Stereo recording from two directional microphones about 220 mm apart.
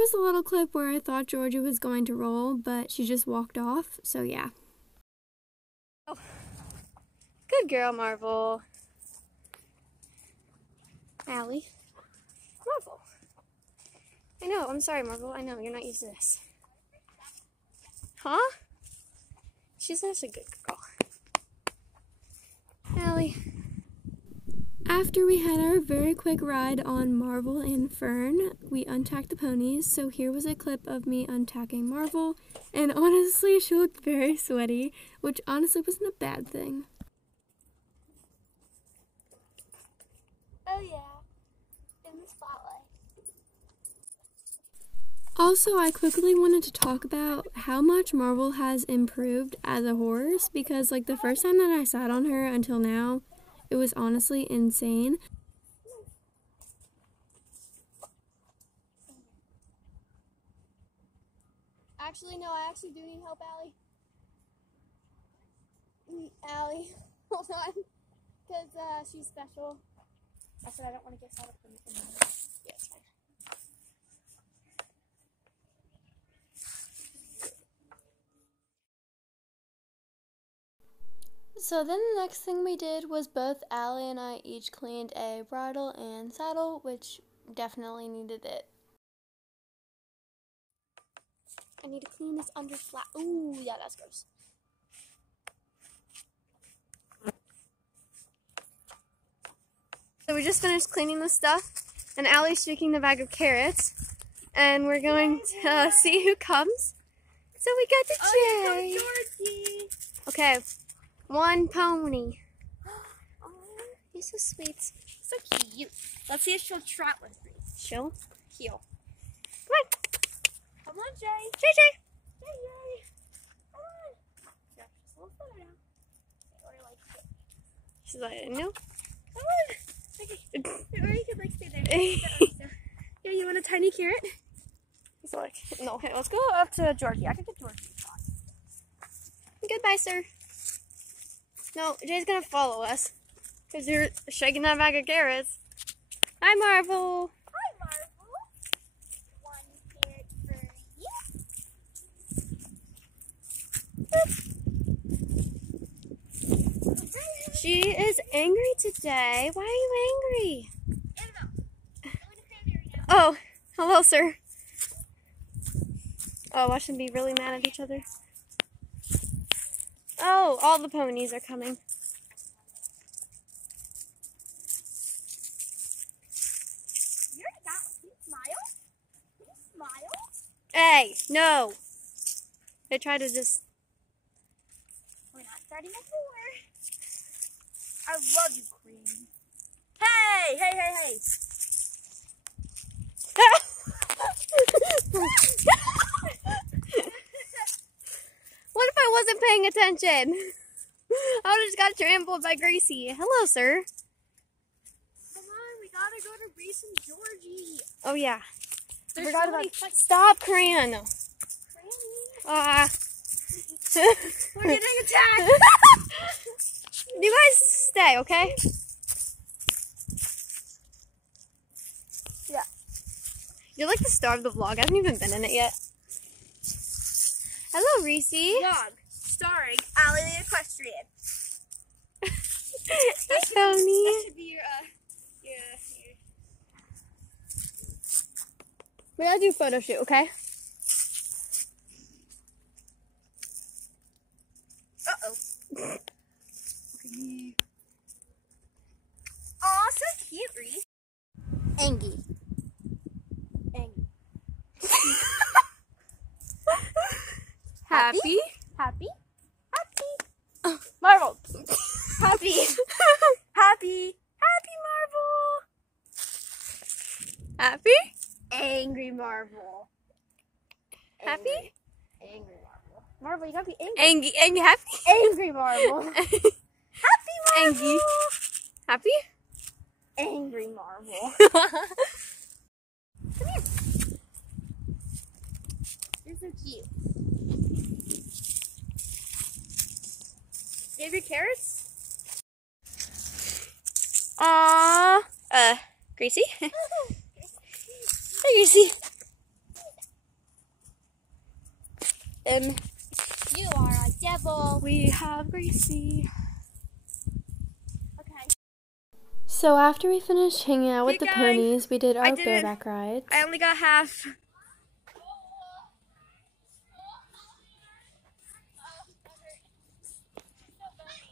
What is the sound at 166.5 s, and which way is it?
Speech, 5° left (ahead or behind).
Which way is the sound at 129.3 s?
30° right (ahead or behind).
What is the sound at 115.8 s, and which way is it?
Speech, 50° right (ahead or behind).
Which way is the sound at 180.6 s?
Centre (ahead or behind).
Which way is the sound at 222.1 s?
10° right (ahead or behind).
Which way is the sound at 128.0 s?
Centre (ahead or behind).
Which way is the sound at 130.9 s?
55° right (ahead or behind).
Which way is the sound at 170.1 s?
5° right (ahead or behind).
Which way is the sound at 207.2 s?
60° right (ahead or behind).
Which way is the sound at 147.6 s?
10° right (ahead or behind).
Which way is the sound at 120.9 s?
35° right (ahead or behind).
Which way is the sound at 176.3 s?
Centre (ahead or behind).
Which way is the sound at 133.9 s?
50° right (ahead or behind).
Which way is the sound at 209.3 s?
15° left (ahead or behind).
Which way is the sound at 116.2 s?
25° right (ahead or behind).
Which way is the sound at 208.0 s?
Centre (ahead or behind).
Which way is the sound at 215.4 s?
15° left (ahead or behind).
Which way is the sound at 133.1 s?
30° right (ahead or behind).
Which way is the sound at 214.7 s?
50° left (ahead or behind).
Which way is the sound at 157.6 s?
5° left (ahead or behind).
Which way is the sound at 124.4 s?
10° right (ahead or behind).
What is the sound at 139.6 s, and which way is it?
Speech, 5° left (ahead or behind).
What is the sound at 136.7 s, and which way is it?
Speech, 5° right (ahead or behind).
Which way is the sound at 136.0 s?
30° right (ahead or behind).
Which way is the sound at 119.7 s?
Centre (ahead or behind).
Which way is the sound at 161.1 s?
55° right (ahead or behind).